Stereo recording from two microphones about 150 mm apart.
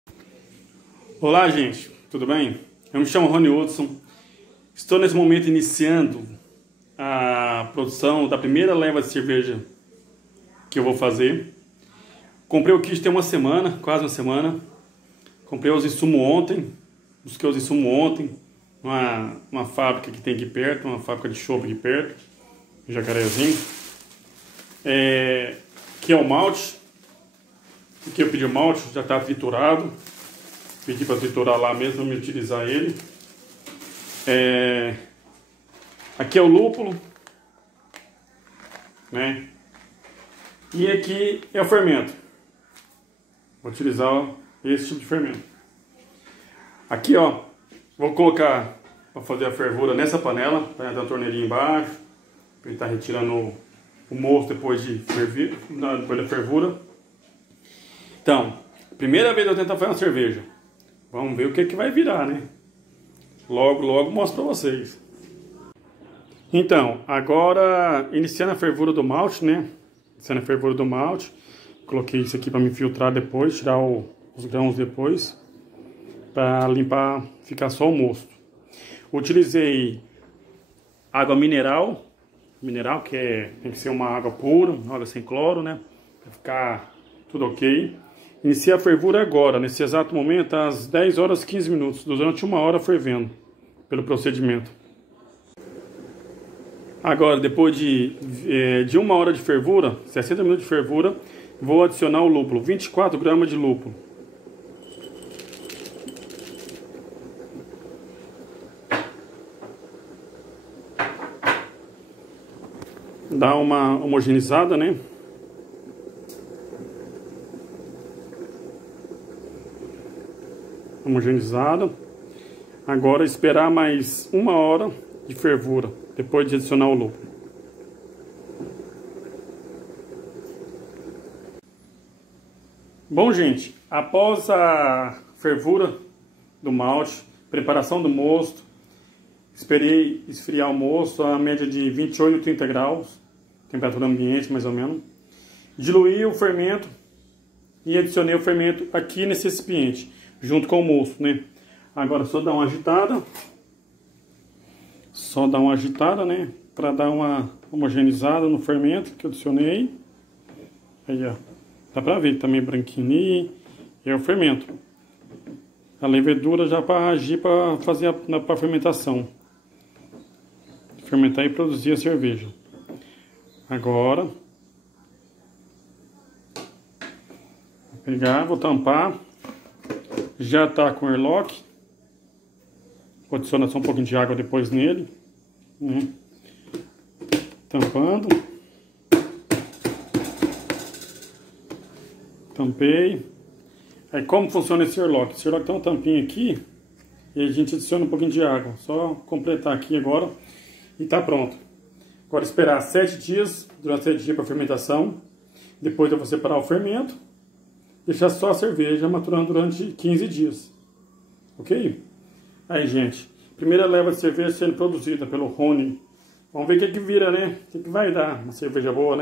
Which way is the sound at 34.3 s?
Centre (ahead or behind).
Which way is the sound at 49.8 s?
5° left (ahead or behind).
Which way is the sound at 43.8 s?
10° left (ahead or behind).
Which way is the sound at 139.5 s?
25° left (ahead or behind).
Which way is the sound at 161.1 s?
40° left (ahead or behind).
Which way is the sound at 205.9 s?
20° left (ahead or behind).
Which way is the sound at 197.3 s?
35° left (ahead or behind).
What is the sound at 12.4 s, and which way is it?
Speech, 5° left (ahead or behind).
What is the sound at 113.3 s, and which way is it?
Speech, centre (ahead or behind).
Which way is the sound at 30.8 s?
Centre (ahead or behind).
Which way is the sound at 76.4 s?
10° left (ahead or behind).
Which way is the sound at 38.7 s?
15° left (ahead or behind).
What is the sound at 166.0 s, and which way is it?
Speech, 50° left (ahead or behind).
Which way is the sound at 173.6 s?
50° left (ahead or behind).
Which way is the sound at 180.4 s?
45° left (ahead or behind).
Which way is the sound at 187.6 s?
60° left (ahead or behind).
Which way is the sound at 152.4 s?
20° left (ahead or behind).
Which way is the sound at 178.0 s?
35° left (ahead or behind).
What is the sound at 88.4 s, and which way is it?
Speech, 15° left (ahead or behind).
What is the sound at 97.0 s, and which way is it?
Speech, centre (ahead or behind).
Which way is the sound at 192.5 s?
50° left (ahead or behind).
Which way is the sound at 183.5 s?
50° left (ahead or behind).